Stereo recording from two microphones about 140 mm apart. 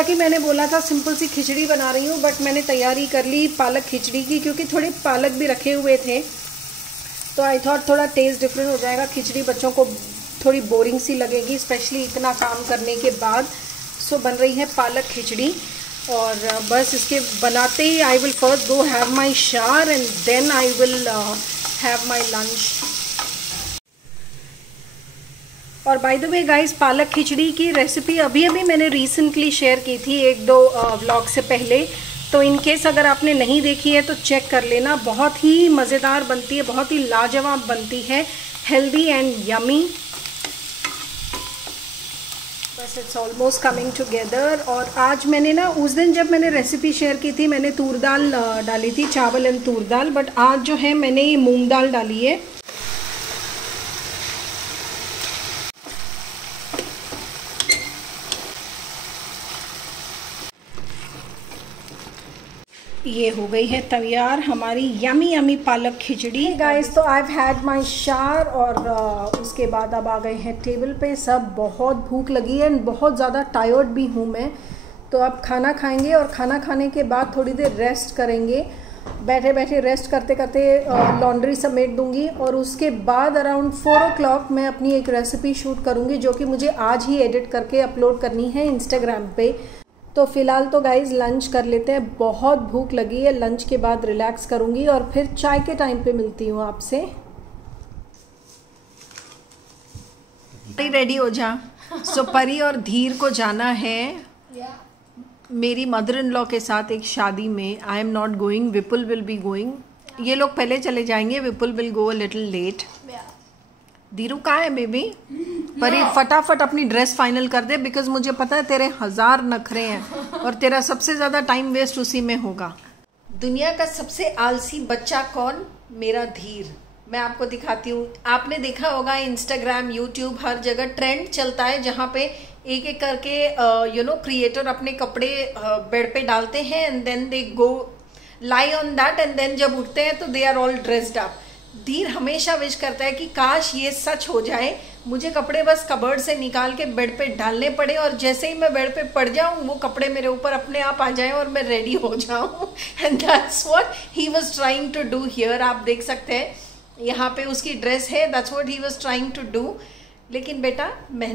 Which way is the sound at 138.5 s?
5° right (ahead or behind).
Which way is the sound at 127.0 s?
10° right (ahead or behind).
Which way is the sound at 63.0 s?
5° left (ahead or behind).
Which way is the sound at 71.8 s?
10° right (ahead or behind).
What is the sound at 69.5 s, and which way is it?
A woman's voice, 5° right (ahead or behind).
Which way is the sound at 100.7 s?
Centre (ahead or behind).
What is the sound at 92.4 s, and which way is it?
A woman's voice, 10° right (ahead or behind).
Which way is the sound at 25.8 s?
Centre (ahead or behind).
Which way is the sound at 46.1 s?
10° left (ahead or behind).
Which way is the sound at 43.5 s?
10° left (ahead or behind).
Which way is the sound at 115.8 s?
15° right (ahead or behind).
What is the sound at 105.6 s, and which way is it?
A woman's voice, 5° right (ahead or behind).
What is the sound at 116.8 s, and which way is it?
A woman's voice, 10° right (ahead or behind).